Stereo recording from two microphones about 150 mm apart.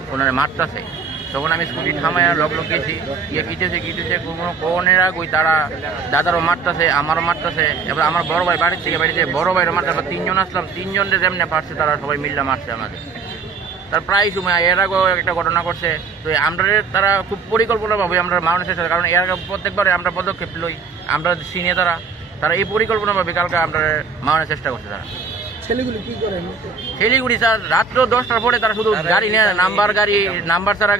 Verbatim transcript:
ওনারা মারতেছে। তখন আমি স্কুটি থামায় লক লক গেছি, গিয়ে কিটেছে কিটেছে কোনো কোনের আগুই তারা দাদারও মারতেছে, আমারও মারতেছে। এবার আমার বড় ভাই বাড়ির থেকে বাড়িতে বড় ভাইয়েরও মারতে, আমরা তিনজন আসলাম, তিনজনের যেমনি পারছে তারা সবাই মিললে মারছে আমাদের। তার প্রায় সময় এর আগেও একটা ঘটনা করছে। তো আমরা তারা খুব পরিকল্পনাভাবে আমরা মারানোর চেষ্টা করি, কারণ এর আগে প্রত্যেকবারে আমরা পদক্ষেপ লই, আমরা সিনিয়র তারা তারা এই পরিকল্পনাভাবে কালকে আমরা মারানোর চেষ্টা করছে। তারা ছেলেগুলি কি করে? ছেলেগুলি স্যার রাত্র দশটার পরে তারা শুধু গাড়ি নিয়ে নাম্বার গাড়ি নাম্বার ছাড়া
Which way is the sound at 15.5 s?
20° left (ahead or behind).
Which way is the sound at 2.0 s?
20° left (ahead or behind).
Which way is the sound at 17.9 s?
20° left (ahead or behind).